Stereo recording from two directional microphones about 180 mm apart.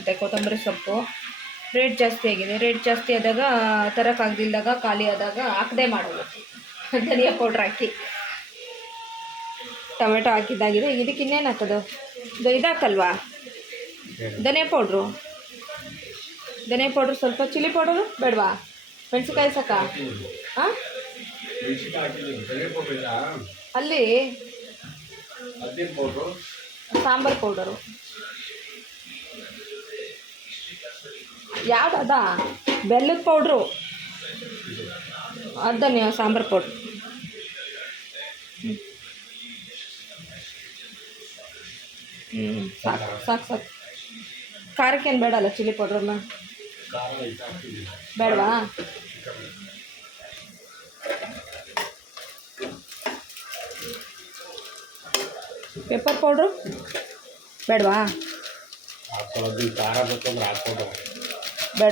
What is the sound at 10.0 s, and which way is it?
Speech, 10° right (ahead or behind).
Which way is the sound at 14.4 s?
5° right (ahead or behind).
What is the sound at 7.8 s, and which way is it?
Speech, 10° right (ahead or behind).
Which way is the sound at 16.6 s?
5° right (ahead or behind).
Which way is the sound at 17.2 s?
20° right (ahead or behind).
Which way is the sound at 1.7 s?
10° right (ahead or behind).